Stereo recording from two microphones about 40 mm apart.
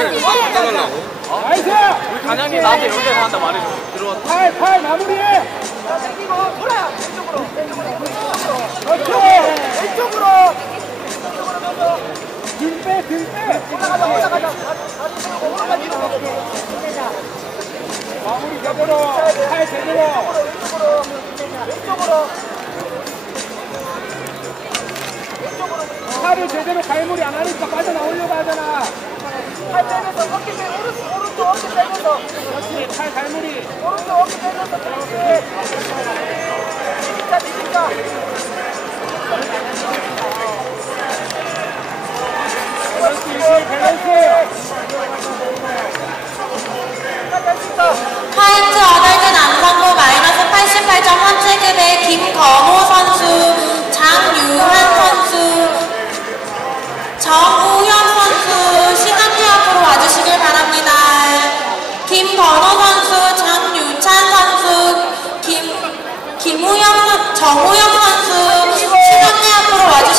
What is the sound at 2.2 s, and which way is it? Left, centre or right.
Chatter, left.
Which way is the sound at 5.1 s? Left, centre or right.
Left.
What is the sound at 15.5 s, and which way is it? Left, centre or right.
Speech, centre.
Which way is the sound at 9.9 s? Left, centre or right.
Centre.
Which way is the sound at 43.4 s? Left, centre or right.
Centre.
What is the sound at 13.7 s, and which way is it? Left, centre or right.
Speech, centre.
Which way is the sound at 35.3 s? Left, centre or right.
Centre.